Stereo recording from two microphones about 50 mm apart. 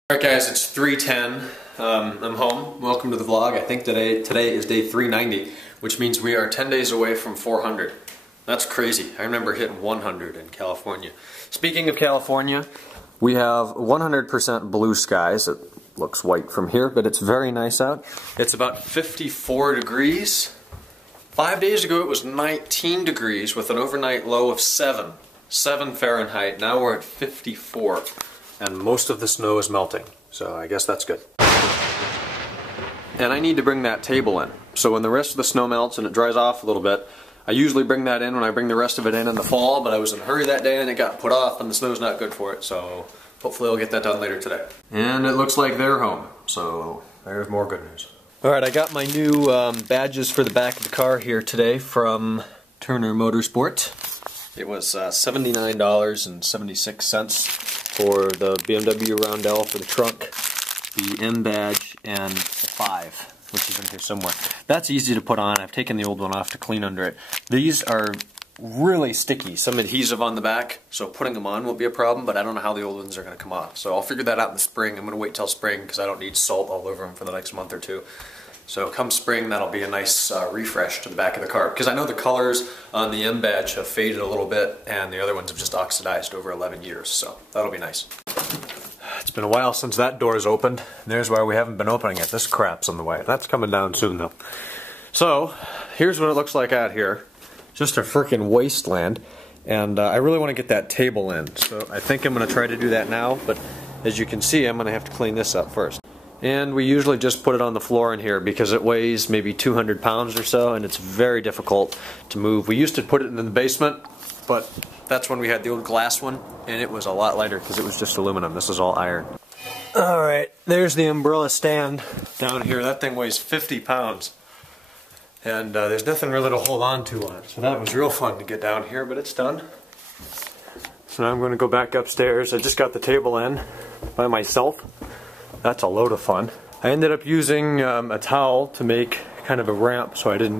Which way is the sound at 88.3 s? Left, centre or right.
Centre.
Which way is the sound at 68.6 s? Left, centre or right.
Right.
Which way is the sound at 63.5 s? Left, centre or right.
Centre.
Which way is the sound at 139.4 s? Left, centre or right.
Right.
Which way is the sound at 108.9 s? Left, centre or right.
Centre.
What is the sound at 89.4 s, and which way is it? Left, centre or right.
Speech, centre.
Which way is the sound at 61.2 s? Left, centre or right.
Centre.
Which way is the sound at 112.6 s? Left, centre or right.
Centre.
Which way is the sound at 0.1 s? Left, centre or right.
Centre.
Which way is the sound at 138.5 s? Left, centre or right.
Right.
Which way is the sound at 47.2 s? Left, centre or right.
Centre.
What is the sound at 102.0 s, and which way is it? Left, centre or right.
Speech, centre.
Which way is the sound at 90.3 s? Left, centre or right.
Centre.